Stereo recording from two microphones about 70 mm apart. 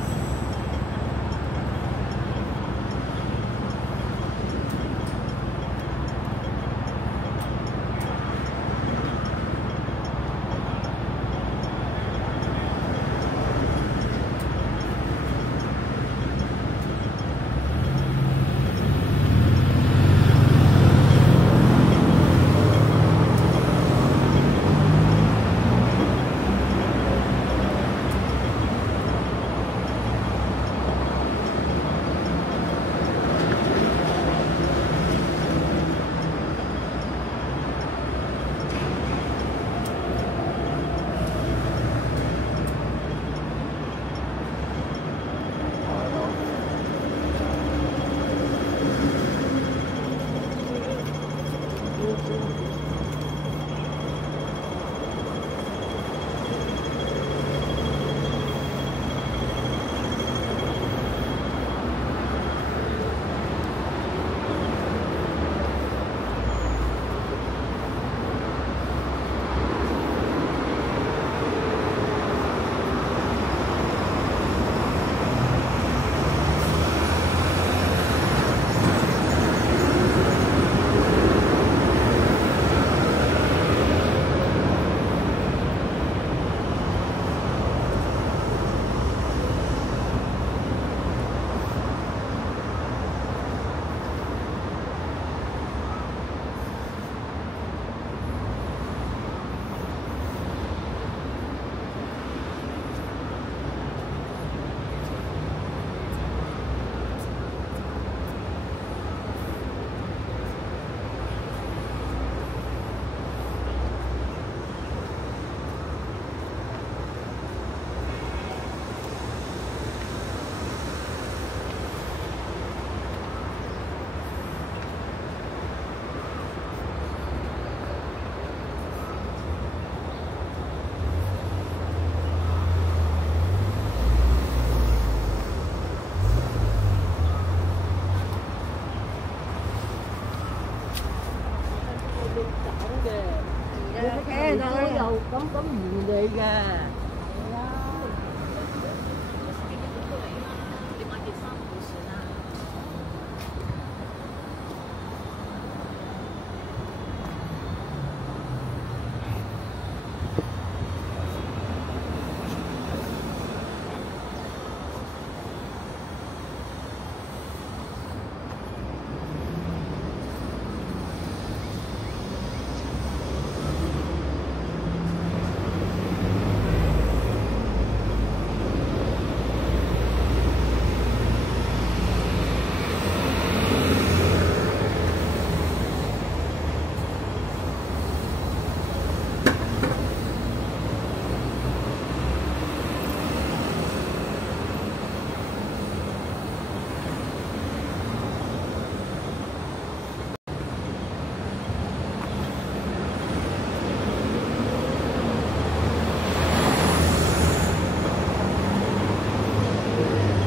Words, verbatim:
咁咁唔理嘅。係啊。你買件衫冇算啦。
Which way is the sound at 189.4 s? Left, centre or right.
Right.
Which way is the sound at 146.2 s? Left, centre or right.
Right.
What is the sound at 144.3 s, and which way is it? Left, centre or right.
Speech, centre.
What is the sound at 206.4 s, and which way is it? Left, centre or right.
Waves, right.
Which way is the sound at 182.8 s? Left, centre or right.
Right.